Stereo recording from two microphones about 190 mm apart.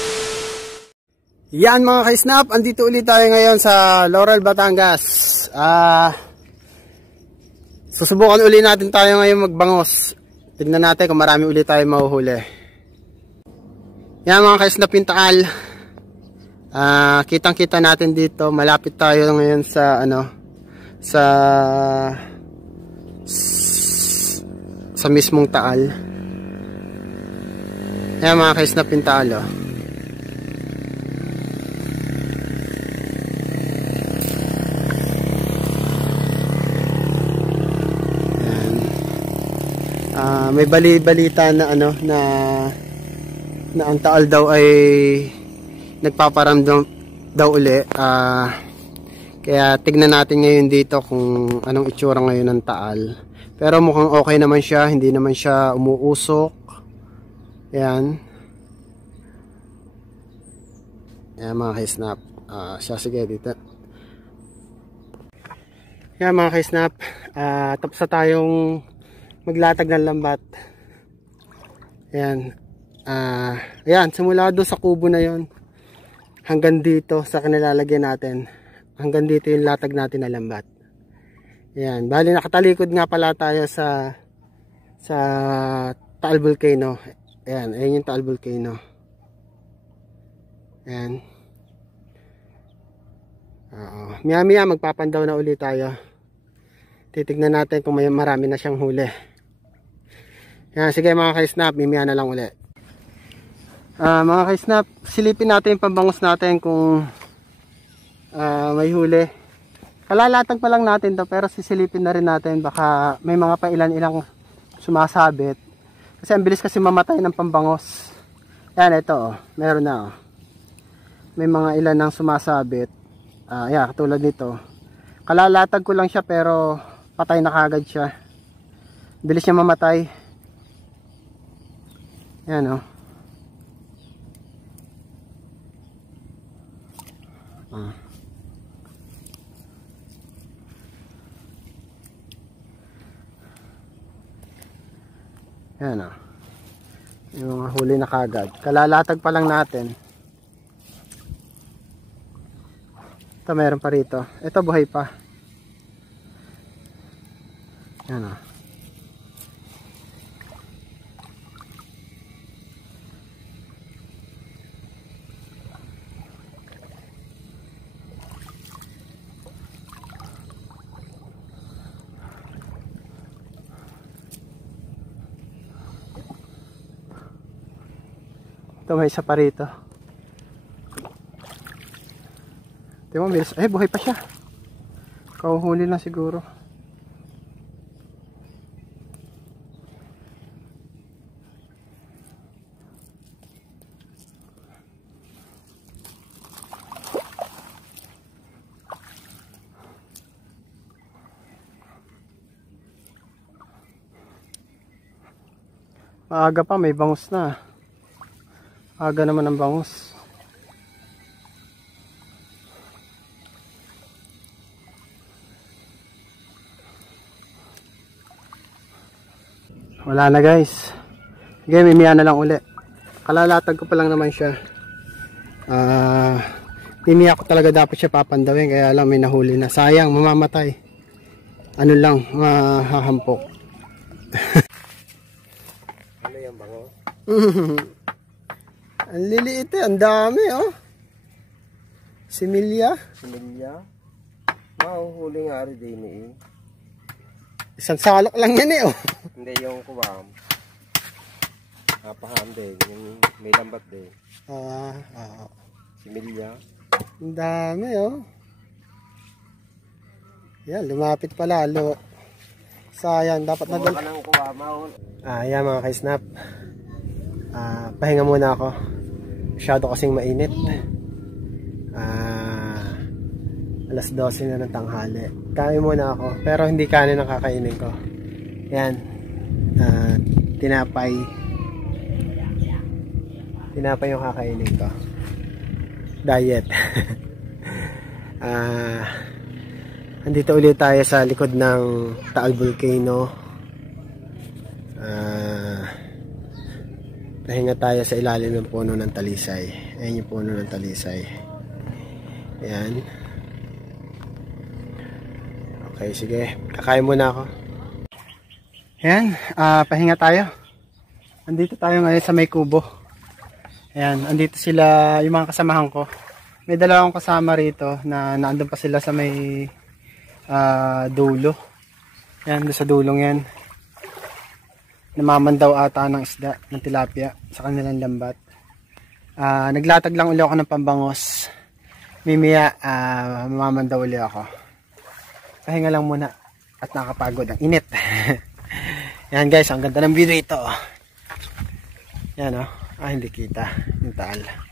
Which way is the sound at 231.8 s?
50° left (ahead or behind).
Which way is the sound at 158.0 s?
Centre (ahead or behind).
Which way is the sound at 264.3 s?
25° right (ahead or behind).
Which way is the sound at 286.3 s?
10° right (ahead or behind).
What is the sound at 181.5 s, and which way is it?
Boat, 10° right (ahead or behind).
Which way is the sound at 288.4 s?
5° right (ahead or behind).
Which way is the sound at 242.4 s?
Centre (ahead or behind).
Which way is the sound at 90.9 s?
Centre (ahead or behind).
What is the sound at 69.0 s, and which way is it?
A man's voice, 10° left (ahead or behind).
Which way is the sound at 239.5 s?
5° left (ahead or behind).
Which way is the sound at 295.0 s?
5° right (ahead or behind).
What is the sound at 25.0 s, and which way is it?
Speech, 5° right (ahead or behind).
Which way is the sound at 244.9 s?
20° left (ahead or behind).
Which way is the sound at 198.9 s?
20° left (ahead or behind).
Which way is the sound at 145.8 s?
5° right (ahead or behind).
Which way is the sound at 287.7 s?
15° right (ahead or behind).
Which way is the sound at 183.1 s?
5° right (ahead or behind).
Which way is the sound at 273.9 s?
10° right (ahead or behind).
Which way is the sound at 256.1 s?
25° right (ahead or behind).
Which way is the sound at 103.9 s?
5° right (ahead or behind).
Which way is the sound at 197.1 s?
25° right (ahead or behind).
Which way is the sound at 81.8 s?
5° left (ahead or behind).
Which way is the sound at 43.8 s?
20° right (ahead or behind).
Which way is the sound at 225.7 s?
50° left (ahead or behind).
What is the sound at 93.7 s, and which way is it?
A man's voice, centre (ahead or behind).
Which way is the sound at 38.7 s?
20° right (ahead or behind).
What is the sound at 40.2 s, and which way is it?
Speech, 15° right (ahead or behind).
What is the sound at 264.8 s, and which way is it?
Speech, 10° right (ahead or behind).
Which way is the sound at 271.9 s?
10° right (ahead or behind).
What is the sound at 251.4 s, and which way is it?
Chop, 30° right (ahead or behind).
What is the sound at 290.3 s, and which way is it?
Speech, 10° right (ahead or behind).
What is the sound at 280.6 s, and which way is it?
Speech, centre (ahead or behind).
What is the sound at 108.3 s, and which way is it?
A man's voice, 5° right (ahead or behind).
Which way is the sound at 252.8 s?
35° right (ahead or behind).